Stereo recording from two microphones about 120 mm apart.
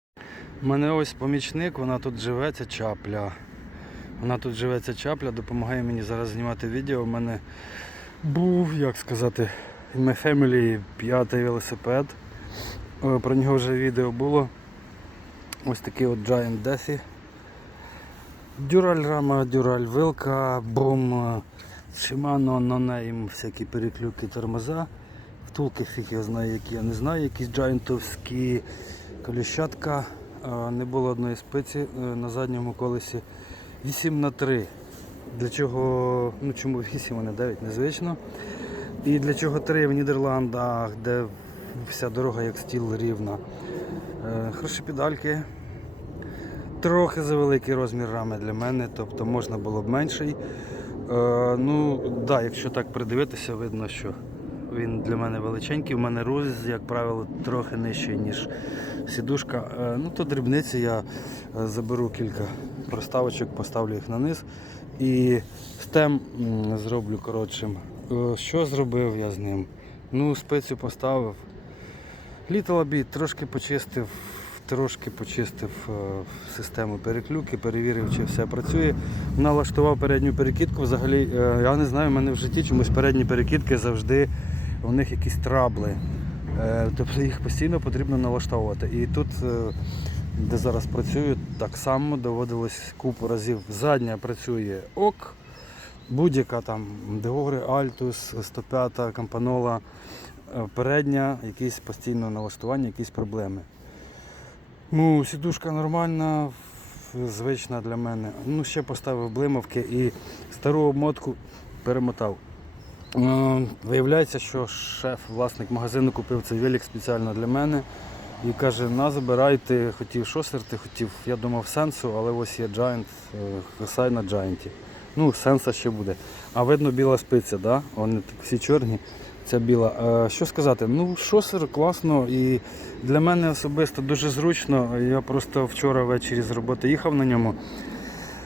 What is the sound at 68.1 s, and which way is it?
Speech, 55° left (ahead or behind).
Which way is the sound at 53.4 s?
Centre (ahead or behind).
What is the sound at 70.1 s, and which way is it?
Speech, 50° left (ahead or behind).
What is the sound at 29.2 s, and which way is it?
Speech, 30° left (ahead or behind).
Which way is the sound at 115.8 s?
20° left (ahead or behind).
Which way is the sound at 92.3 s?
25° left (ahead or behind).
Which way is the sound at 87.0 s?
15° left (ahead or behind).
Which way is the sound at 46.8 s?
25° left (ahead or behind).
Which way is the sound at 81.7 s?
25° left (ahead or behind).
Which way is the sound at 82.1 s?
40° left (ahead or behind).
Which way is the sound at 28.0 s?
15° left (ahead or behind).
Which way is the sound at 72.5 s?
40° left (ahead or behind).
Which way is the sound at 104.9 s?
30° left (ahead or behind).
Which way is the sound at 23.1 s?
20° left (ahead or behind).